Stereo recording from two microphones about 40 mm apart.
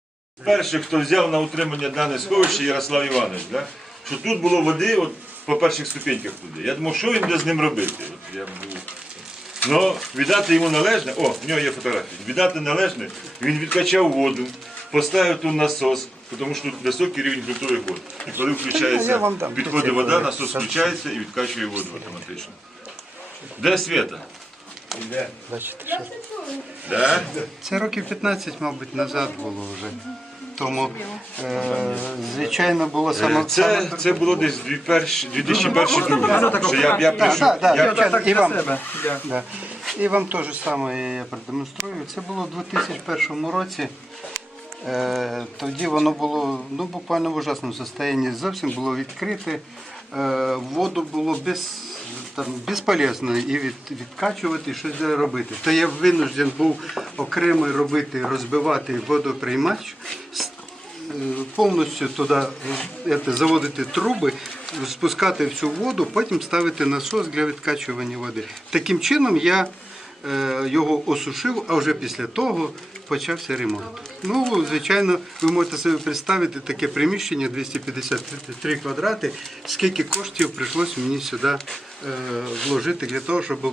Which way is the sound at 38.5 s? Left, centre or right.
Left.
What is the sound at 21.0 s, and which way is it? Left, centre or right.
Speech, centre.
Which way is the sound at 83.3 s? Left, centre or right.
Right.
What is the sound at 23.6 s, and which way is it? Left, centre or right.
Speech, centre.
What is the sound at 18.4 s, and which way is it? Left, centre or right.
Speech, right.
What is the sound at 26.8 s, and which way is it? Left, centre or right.
Speech, right.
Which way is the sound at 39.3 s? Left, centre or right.
Right.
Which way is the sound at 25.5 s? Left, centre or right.
Right.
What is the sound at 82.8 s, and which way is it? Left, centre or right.
A man's voice, centre.